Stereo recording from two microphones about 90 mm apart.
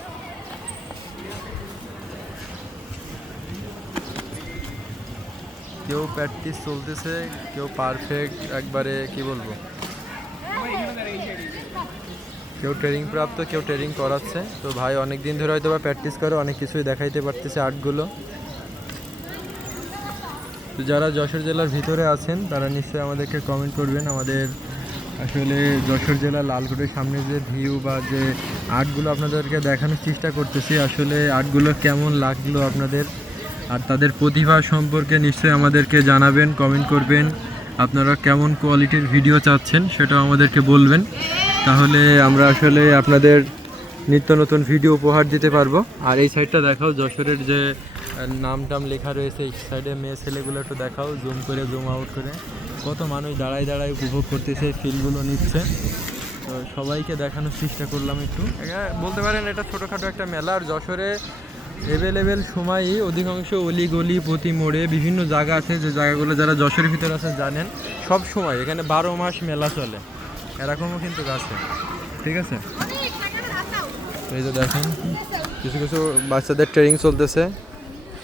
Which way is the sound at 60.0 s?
25° right (ahead or behind).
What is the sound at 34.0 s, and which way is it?
Speech, 55° right (ahead or behind).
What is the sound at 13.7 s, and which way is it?
Speech, 20° right (ahead or behind).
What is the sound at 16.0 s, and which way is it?
Speech, 40° right (ahead or behind).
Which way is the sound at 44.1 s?
25° right (ahead or behind).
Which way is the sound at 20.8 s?
55° right (ahead or behind).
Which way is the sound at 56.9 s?
20° right (ahead or behind).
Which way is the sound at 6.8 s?
40° right (ahead or behind).